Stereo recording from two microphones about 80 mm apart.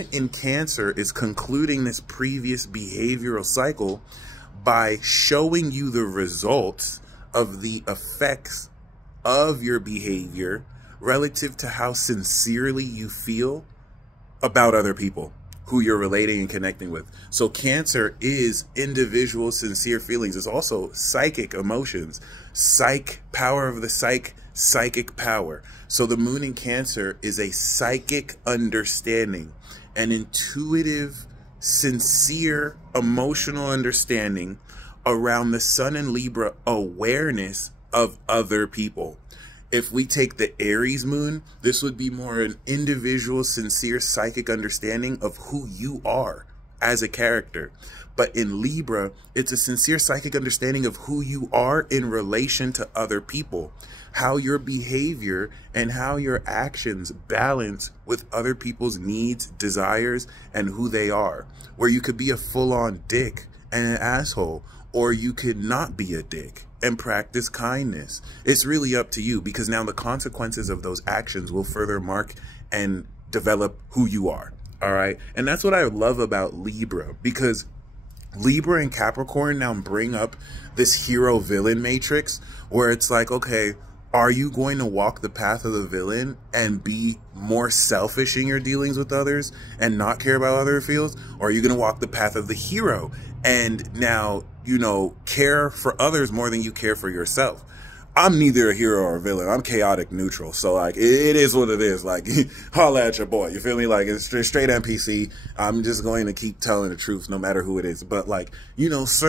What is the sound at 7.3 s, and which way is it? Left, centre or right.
Speech, right.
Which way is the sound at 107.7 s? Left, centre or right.
Right.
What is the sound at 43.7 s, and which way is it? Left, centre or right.
Speech, right.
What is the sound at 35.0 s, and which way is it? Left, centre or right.
Speech, right.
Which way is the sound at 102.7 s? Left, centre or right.
Right.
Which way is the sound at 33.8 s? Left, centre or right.
Right.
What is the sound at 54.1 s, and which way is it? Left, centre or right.
Speech, right.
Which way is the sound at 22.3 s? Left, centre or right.
Right.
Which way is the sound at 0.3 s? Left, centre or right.
Right.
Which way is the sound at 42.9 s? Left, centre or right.
Right.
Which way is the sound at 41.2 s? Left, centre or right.
Right.